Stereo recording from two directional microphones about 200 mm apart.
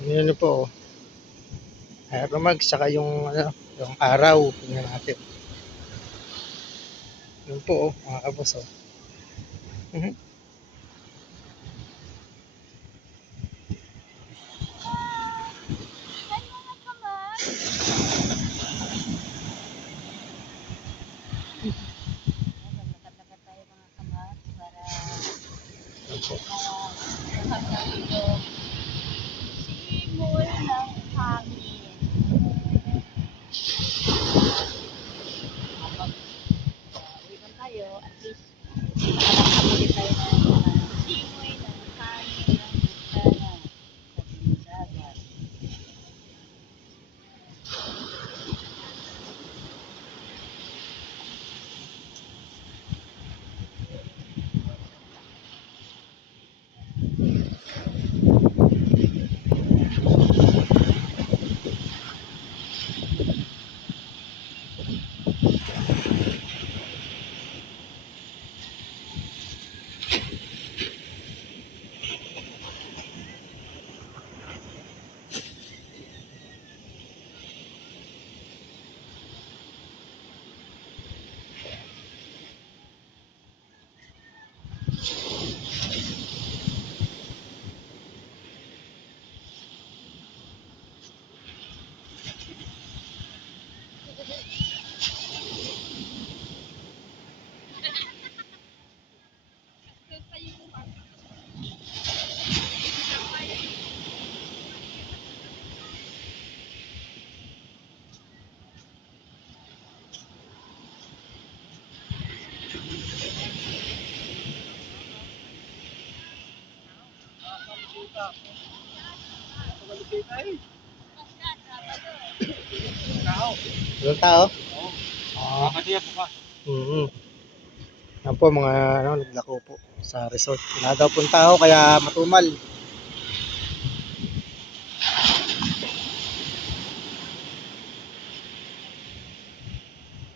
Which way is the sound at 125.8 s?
20° left (ahead or behind).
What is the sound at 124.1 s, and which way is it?
Speech, 25° left (ahead or behind).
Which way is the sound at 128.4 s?
15° left (ahead or behind).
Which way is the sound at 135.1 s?
15° left (ahead or behind).